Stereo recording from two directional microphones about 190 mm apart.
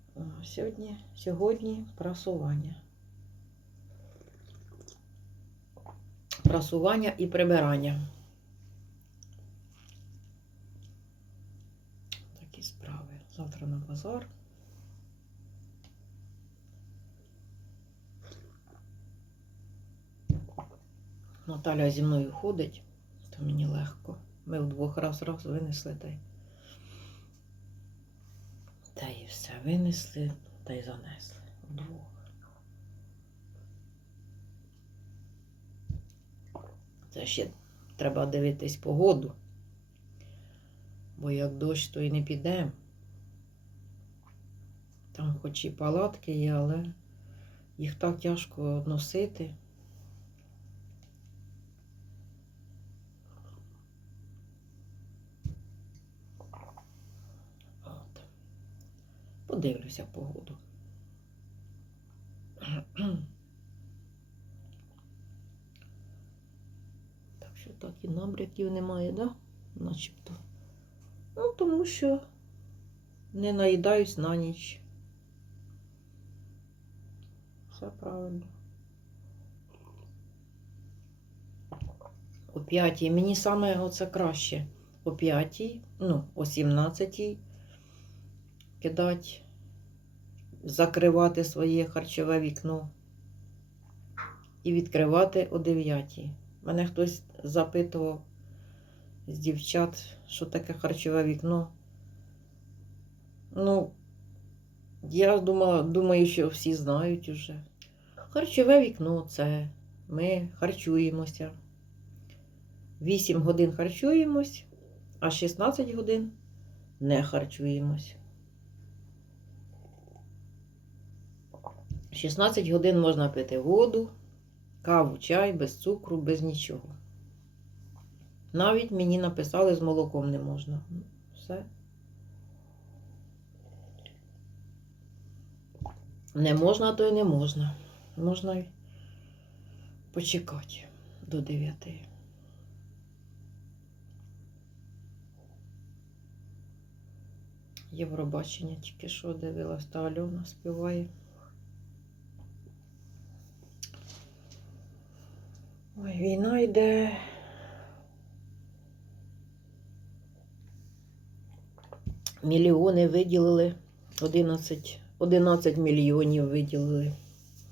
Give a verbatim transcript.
Сьогодні, сьогодні прасування. Прасування і прибирання. Такі справи. Завтра на базар. Наталя зі мною ходить, то мені легко. Ми вдвох раз-раз винесли та й та й все винесли, та й занесли вдвох. Це ще треба дивитись погоду, бо як дощ, то й не підемо. Там хоч і палатки є, але їх так тяжко носити. От. Подивлюся погоду. Так що так і набряків немає, да? Начебто. Ну, тому що не наїдаюсь на ніч. Все правильно. О п'ятій. Мені саме оце краще. О п'ятій, ну, о сімнадцятій кидати, закривати своє харчове вікно і відкривати о дев'ятій. Мене хтось запитував з дівчат, що таке харчове вікно. Ну, я думала, думаю, що всі знають уже. Харчове вікно – це ми харчуємося. вісім годин харчуємось, а шістнадцять годин не харчуємось. шістнадцять годин можна пити воду, каву, чай, без цукру, без нічого. Навіть мені написали, з молоком не можна. Все. Не можна, то й не можна. Можна й почекати до дев'яти. Євробачення тільки що дивилась, та Альона співає. Ой, війна йде. Мільйони виділили, одинадцять, одинадцять мільйонів виділили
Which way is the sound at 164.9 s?
10° left (ahead or behind).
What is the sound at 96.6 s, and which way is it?
Speech, 10° left (ahead or behind).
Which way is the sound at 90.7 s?
10° left (ahead or behind).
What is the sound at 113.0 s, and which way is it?
Speech, 5° left (ahead or behind).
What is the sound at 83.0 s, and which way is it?
Speech, 10° left (ahead or behind).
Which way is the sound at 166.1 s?
10° left (ahead or behind).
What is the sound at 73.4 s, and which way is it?
Speech, 10° left (ahead or behind).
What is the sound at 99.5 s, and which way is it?
Speech, 10° left (ahead or behind).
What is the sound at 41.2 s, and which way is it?
Speech, 5° left (ahead or behind).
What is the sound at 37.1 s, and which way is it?
Speech, 5° left (ahead or behind).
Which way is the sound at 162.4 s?
25° right (ahead or behind).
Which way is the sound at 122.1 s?
5° left (ahead or behind).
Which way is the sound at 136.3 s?
5° left (ahead or behind).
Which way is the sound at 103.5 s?
10° left (ahead or behind).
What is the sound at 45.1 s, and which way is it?
Speech, 10° left (ahead or behind).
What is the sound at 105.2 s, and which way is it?
Speech, 10° left (ahead or behind).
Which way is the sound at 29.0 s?
5° left (ahead or behind).